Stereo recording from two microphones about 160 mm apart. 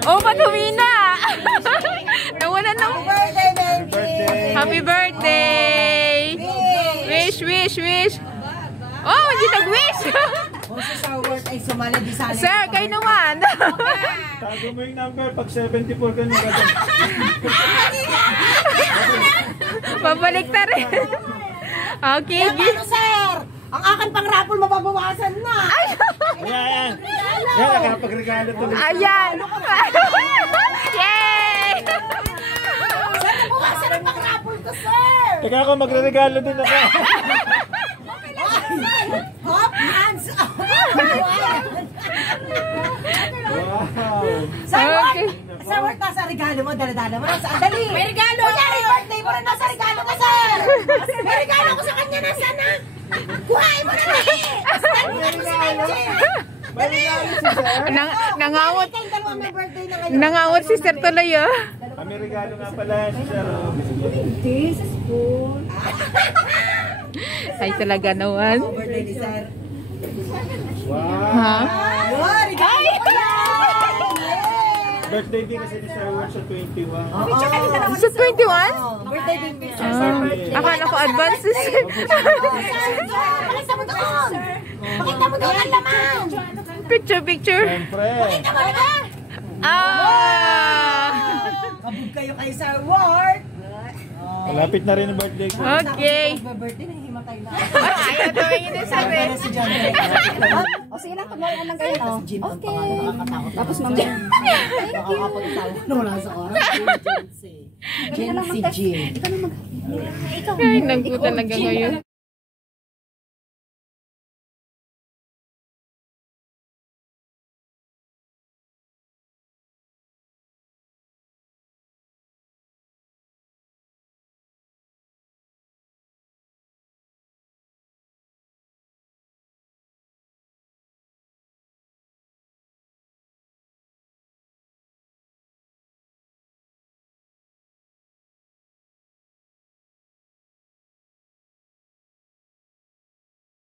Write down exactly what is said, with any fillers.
Oh, ba't humina? Nawala na. Happy birthday, Benji! Happy birthday! Wish, wish, wish! Oh, hindi nag-wish! Ay, sumala di sana. Sir, kayo naman. Tago mo yung number pag seventy-four ka nyo. Babalik na rin. Okay. Paano, sir? Ang akin pang raffle mababawasan na. Ayan. Ayan, nakapag-regalo tuloy. Ayan. Yay! Sir, nabawasan ang pang raffle ko, sir. Teka ako, magre-regalo din ako. Hop, hands up! Wow! Okay. Sa work nasa regalo mo, dala-dala mo. Dali! May regalo! Kunyari, birthday mo rin nasa regalo ko, sir! May regalo ko sa kanya na sana! Kuhain mo na dali! Kuhain mo si Benji! Dali! Nangangot! Nangangot si Sir tuloy, oh! May regalo nga pala, Sir. This is cool. Ay talaga naman. Birthday ni Sir. Wow. Ha? Ay! Birthday din kasi ni Sir Juan sa twenty-one. Sa twenty-one? Birthday din ni Sir. Akala ko advances. Pakita mo doon. Pakita mo doon ang laman. Picture, picture. Pakita mo doon. Ah! Kabog kayo kay Sir Juan. Malapit na rin ang birthday ko. Okay. Birthday na himatay na. Ayaw daw yun yung sabi. O sige lang, tumalaan lang kayo. Okay. Tapos mamaya. Thank you. Wala sa oras. Jen si Jen. Ikaw na mag... Ay, nagpo talaga ngayon.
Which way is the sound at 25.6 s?
20° left (ahead or behind).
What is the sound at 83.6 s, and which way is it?
Speech, 30° right (ahead or behind).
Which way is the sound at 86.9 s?
10° left (ahead or behind).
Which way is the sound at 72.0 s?
40° left (ahead or behind).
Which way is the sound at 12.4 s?
15° left (ahead or behind).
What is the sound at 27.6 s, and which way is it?
A man's voice, 70° left (ahead or behind).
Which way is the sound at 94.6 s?
45° left (ahead or behind).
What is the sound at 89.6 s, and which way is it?
A woman's voice, 10° left (ahead or behind).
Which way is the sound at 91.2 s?
40° left (ahead or behind).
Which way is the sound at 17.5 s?
10° right (ahead or behind).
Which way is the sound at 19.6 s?
15° left (ahead or behind).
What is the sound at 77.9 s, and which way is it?
A woman's voice, 25° left (ahead or behind).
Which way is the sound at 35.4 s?
35° left (ahead or behind).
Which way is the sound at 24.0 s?
10° right (ahead or behind).